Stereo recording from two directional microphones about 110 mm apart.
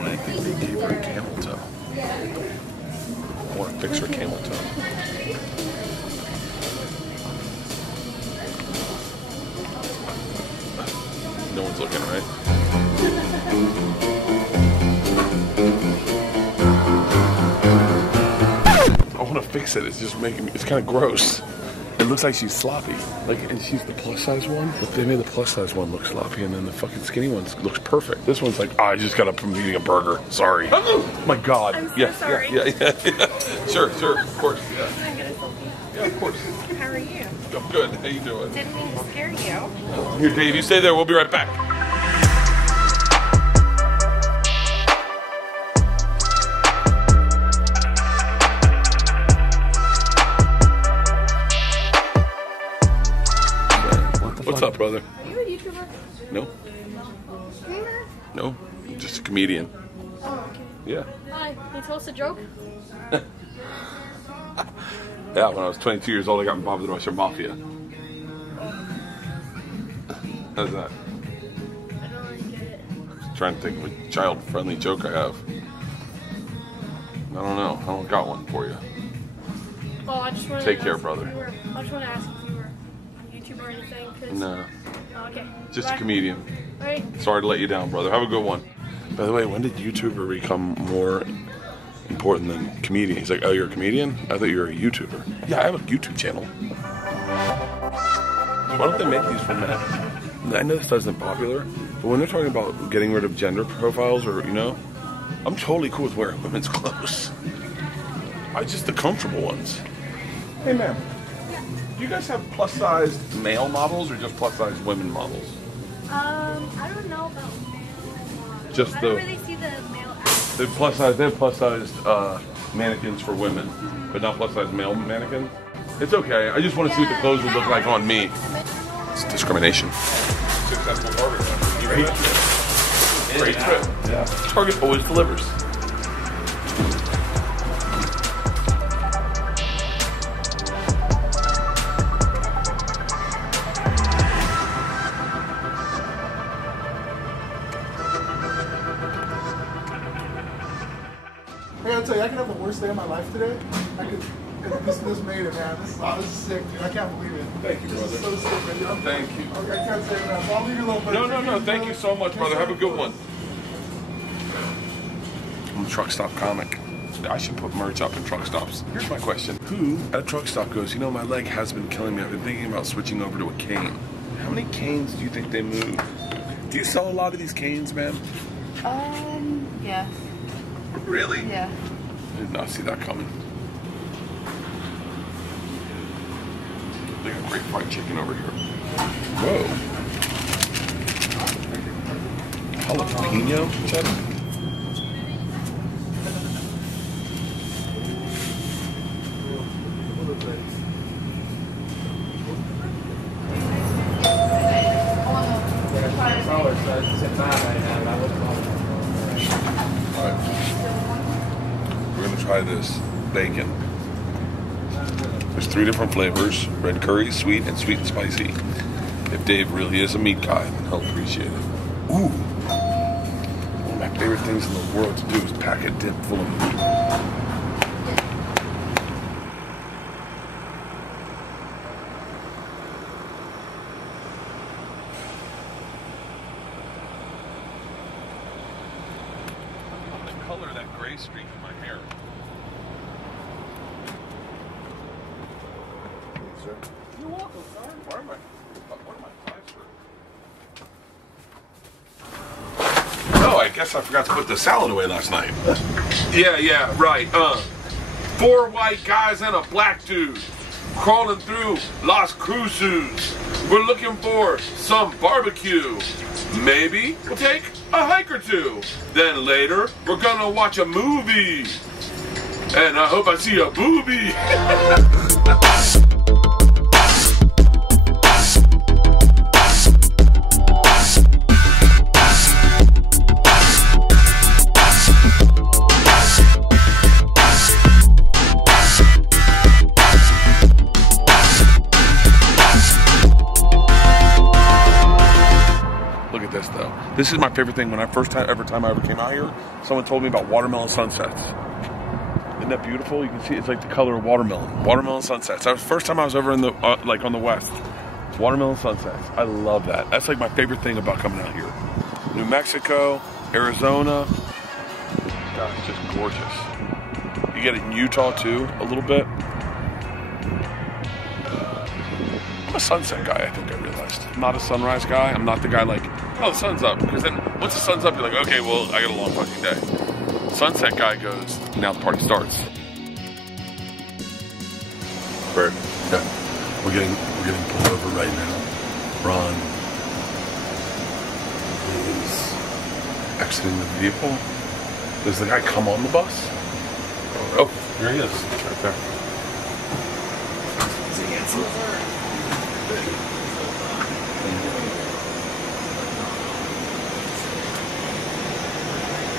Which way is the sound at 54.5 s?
15° left (ahead or behind).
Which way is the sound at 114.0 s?
15° right (ahead or behind).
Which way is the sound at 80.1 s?
20° left (ahead or behind).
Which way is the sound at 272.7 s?
Centre (ahead or behind).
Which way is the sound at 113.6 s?
40° right (ahead or behind).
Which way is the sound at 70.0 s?
5° right (ahead or behind).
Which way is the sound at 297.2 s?
10° right (ahead or behind).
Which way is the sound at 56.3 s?
15° left (ahead or behind).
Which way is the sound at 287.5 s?
Centre (ahead or behind).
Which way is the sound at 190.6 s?
5° left (ahead or behind).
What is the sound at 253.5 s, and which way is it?
Speech, centre (ahead or behind).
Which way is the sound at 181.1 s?
10° right (ahead or behind).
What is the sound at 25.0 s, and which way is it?
Speech, 30° left (ahead or behind).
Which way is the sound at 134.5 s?
20° left (ahead or behind).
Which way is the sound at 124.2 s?
Centre (ahead or behind).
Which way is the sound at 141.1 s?
Centre (ahead or behind).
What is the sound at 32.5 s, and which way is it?
Speech, centre (ahead or behind).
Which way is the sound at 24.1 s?
45° left (ahead or behind).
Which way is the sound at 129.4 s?
5° right (ahead or behind).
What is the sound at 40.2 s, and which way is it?
Speech, centre (ahead or behind).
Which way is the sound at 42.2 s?
Centre (ahead or behind).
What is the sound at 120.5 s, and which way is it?
Speech, 5° right (ahead or behind).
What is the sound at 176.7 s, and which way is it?
Speech, 30° left (ahead or behind).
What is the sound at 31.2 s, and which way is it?
Speech, 25° left (ahead or behind).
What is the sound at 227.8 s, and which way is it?
Chop, 10° right (ahead or behind).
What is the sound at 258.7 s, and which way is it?
Speech, 5° right (ahead or behind).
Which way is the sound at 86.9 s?
20° left (ahead or behind).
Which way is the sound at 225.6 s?
25° left (ahead or behind).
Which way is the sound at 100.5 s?
15° left (ahead or behind).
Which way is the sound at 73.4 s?
10° right (ahead or behind).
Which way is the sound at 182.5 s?
5° left (ahead or behind).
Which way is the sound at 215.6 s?
Centre (ahead or behind).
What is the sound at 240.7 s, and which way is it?
Speech, 5° left (ahead or behind).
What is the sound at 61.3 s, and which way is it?
Speech, 25° left (ahead or behind).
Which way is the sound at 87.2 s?
5° right (ahead or behind).